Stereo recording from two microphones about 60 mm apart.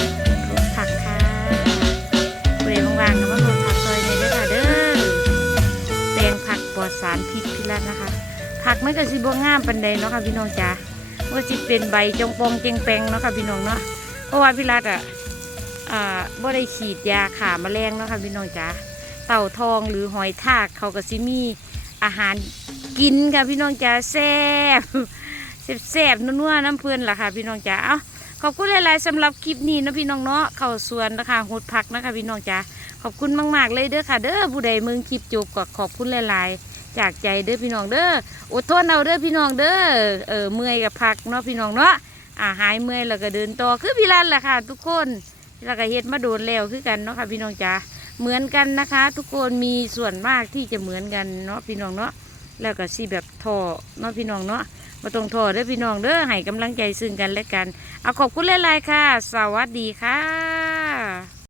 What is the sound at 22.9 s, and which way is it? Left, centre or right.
Speech, right.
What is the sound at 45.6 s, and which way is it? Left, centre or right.
Speech, right.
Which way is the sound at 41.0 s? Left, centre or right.
Right.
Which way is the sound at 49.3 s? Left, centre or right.
Right.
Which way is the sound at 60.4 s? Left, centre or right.
Centre.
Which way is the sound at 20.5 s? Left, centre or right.
Right.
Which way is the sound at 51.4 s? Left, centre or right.
Right.